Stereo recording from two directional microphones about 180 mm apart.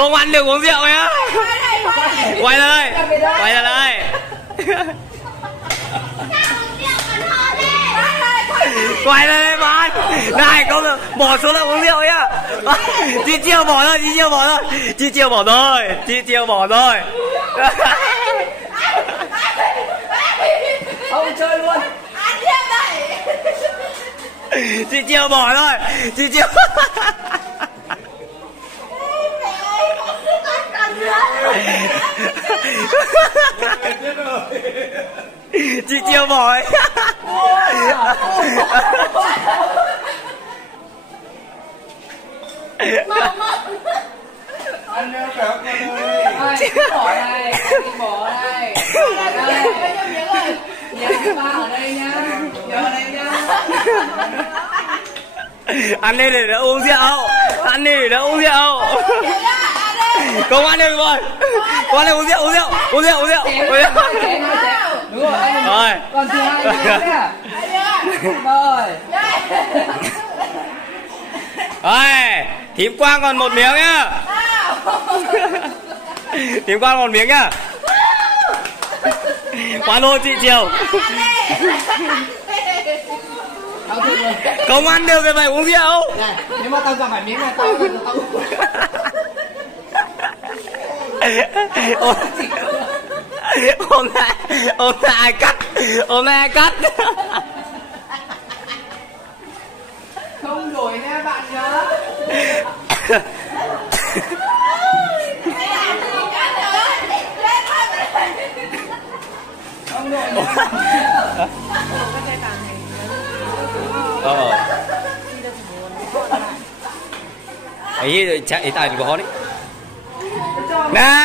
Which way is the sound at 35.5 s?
10° left (ahead or behind).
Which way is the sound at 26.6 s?
20° left (ahead or behind).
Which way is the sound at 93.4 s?
10° left (ahead or behind).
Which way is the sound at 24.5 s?
5° left (ahead or behind).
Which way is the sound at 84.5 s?
15° left (ahead or behind).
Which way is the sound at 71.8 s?
Centre (ahead or behind).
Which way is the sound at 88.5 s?
15° left (ahead or behind).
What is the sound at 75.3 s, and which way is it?
A man's voice, centre (ahead or behind).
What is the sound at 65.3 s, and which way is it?
A man's voice, centre (ahead or behind).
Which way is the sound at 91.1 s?
5° left (ahead or behind).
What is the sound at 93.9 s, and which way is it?
Speech, 15° left (ahead or behind).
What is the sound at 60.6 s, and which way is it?
A man's voice, 25° left (ahead or behind).